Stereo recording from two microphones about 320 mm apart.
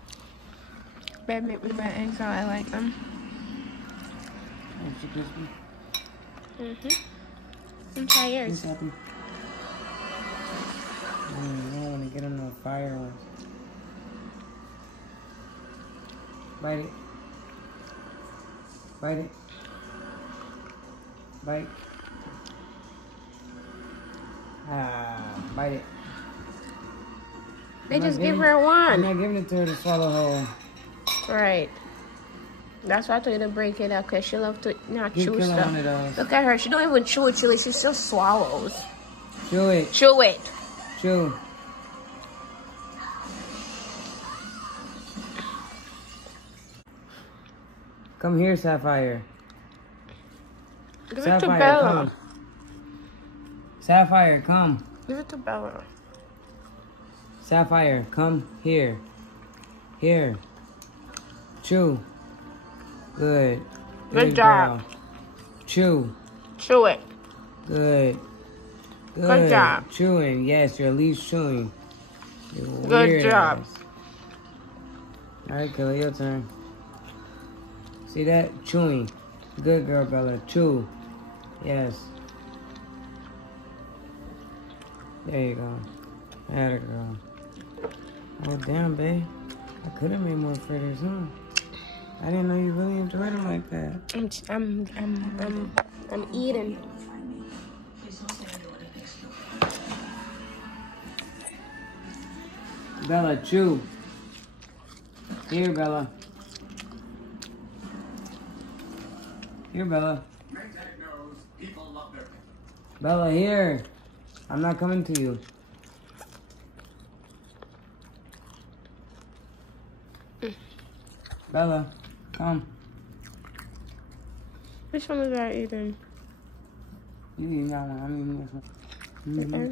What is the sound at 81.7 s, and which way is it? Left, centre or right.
Speech, centre.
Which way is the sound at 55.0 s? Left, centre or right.
Centre.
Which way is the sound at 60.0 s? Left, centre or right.
Centre.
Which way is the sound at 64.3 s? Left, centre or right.
Centre.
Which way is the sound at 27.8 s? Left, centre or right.
Centre.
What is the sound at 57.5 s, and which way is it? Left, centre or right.
Speech, centre.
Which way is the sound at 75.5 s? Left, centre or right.
Centre.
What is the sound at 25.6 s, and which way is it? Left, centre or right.
Speech, centre.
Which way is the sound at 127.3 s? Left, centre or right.
Centre.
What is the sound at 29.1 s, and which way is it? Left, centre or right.
Speech, left.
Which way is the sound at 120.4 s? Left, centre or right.
Centre.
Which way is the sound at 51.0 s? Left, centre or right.
Centre.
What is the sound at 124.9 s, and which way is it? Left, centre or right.
Speech, centre.